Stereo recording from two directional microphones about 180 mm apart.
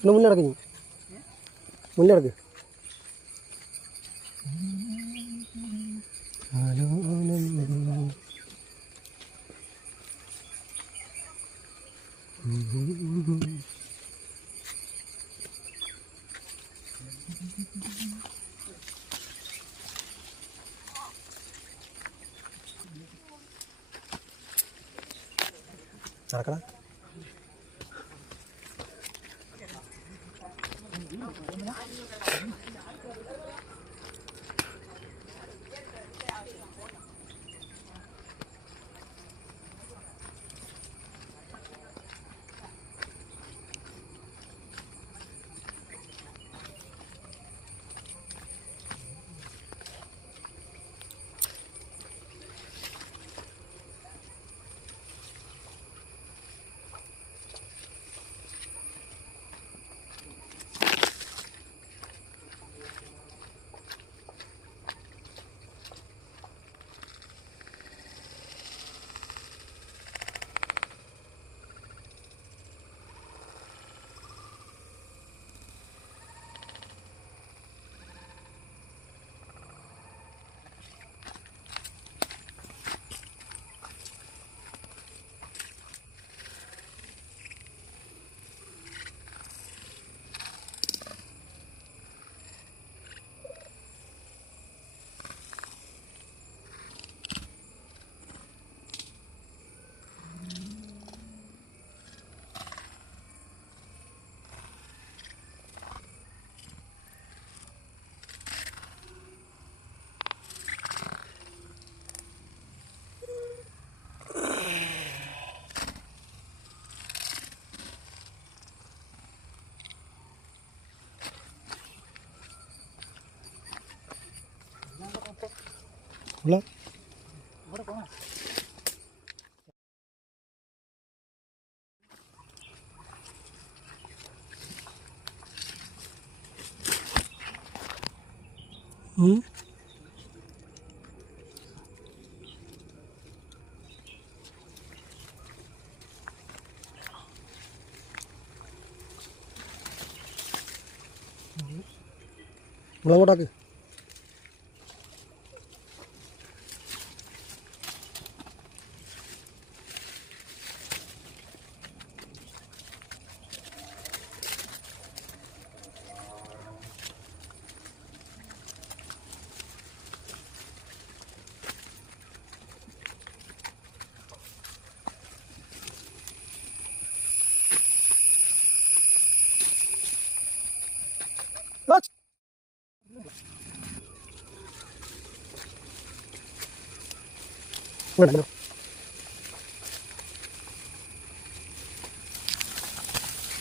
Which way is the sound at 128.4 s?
55° left (ahead or behind).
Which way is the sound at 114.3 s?
35° right (ahead or behind).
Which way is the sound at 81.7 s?
60° left (ahead or behind).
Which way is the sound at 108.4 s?
45° left (ahead or behind).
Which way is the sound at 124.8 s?
55° left (ahead or behind).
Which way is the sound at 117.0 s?
55° left (ahead or behind).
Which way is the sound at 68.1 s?
50° left (ahead or behind).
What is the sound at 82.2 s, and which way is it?
Walk, 60° left (ahead or behind).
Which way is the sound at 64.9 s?
55° left (ahead or behind).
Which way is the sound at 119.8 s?
25° right (ahead or behind).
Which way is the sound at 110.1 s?
25° left (ahead or behind).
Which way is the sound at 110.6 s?
45° left (ahead or behind).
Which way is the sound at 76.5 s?
55° left (ahead or behind).